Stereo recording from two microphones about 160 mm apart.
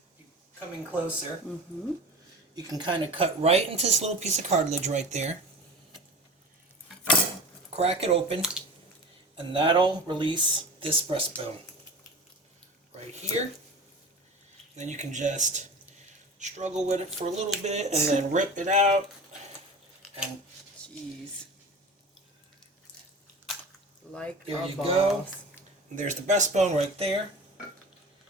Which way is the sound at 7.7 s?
40° right (ahead or behind).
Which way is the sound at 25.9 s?
50° right (ahead or behind).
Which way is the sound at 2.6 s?
25° right (ahead or behind).